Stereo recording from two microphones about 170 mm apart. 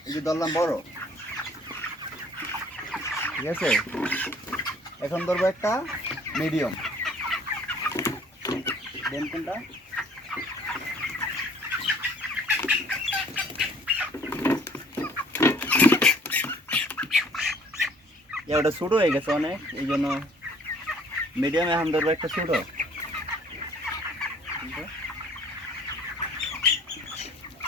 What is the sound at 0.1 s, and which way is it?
Speech, 20° left (ahead or behind).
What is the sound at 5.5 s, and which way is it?
Speech, 15° left (ahead or behind).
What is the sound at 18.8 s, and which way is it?
Speech, 20° right (ahead or behind).